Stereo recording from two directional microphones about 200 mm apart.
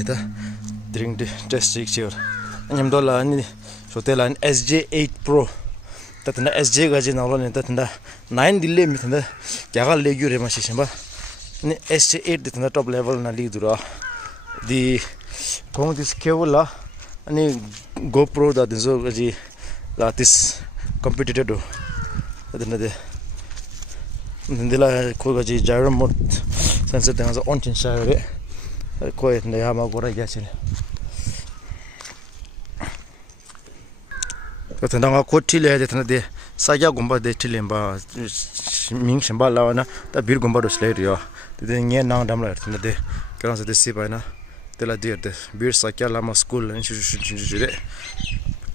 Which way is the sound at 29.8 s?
20° left (ahead or behind).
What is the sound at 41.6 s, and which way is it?
Speech, 15° right (ahead or behind).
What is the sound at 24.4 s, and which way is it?
Speech, centre (ahead or behind).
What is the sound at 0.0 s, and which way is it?
A man's voice, 5° right (ahead or behind).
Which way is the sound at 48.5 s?
15° right (ahead or behind).